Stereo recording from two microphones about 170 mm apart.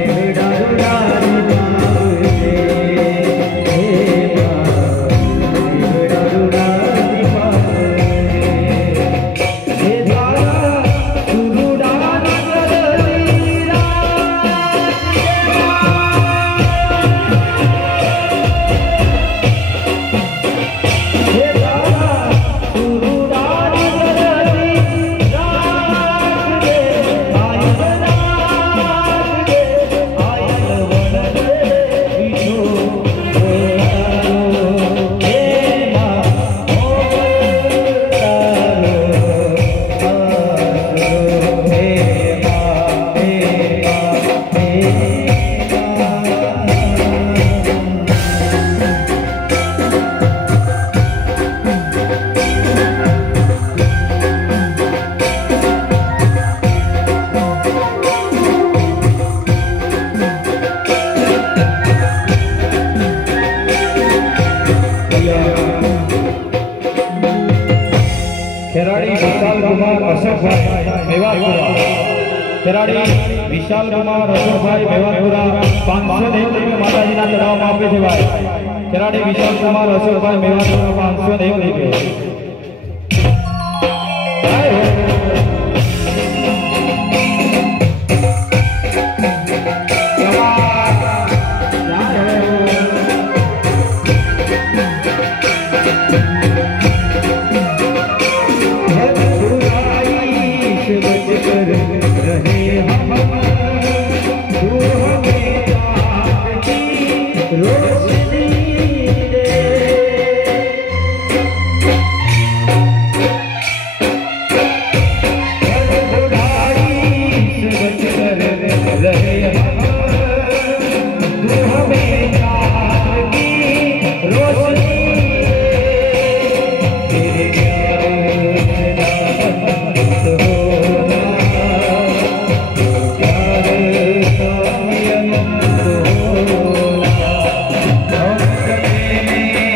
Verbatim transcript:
ખેરાડી વિશાલ કુમાર અશોકભાઈ મેવાતપુરા પાંચસો ને એક રૂપિયા માતાજીના ચડાવવામાં આપે છે ભાઈ. ખેરાડી વિશાલ કુમાર અશોકભાઈ મેવાતપુરા પાંચસો ને એક રૂપિયા.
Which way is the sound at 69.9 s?
55° left (ahead or behind).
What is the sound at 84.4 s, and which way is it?
Music, 50° left (ahead or behind).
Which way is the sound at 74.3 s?
45° left (ahead or behind).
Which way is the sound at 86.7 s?
55° left (ahead or behind).